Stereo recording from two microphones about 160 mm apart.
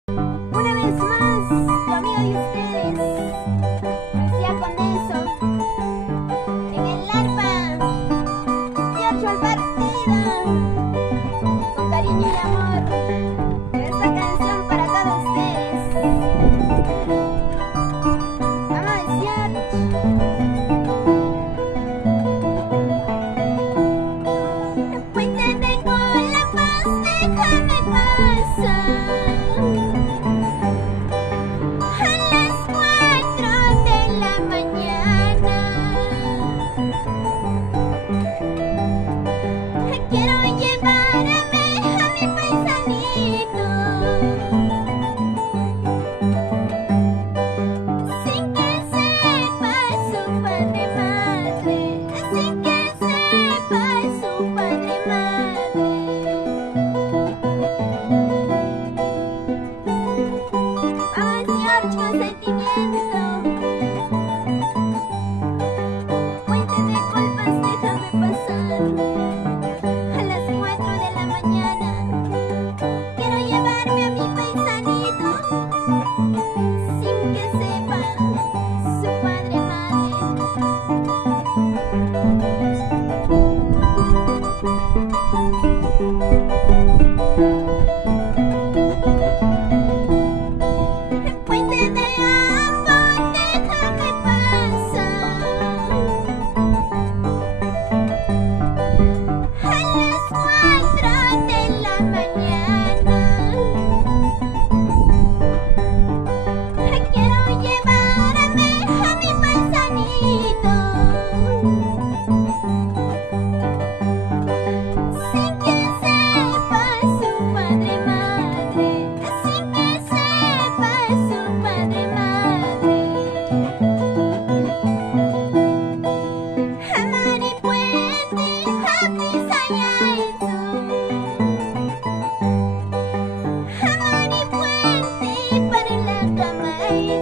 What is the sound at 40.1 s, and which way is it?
Music, 15° left (ahead or behind).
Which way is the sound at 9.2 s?
20° left (ahead or behind).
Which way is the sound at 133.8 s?
15° left (ahead or behind).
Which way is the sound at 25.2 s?
15° left (ahead or behind).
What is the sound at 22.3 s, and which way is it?
Music, 30° right (ahead or behind).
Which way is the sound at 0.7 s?
15° left (ahead or behind).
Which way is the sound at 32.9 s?
15° left (ahead or behind).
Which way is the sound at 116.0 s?
15° left (ahead or behind).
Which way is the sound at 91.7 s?
15° left (ahead or behind).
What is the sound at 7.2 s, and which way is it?
Music, 20° left (ahead or behind).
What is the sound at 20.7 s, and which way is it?
Music, 30° right (ahead or behind).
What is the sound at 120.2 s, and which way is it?
Music, 15° left (ahead or behind).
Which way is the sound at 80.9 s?
10° right (ahead or behind).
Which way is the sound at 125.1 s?
55° right (ahead or behind).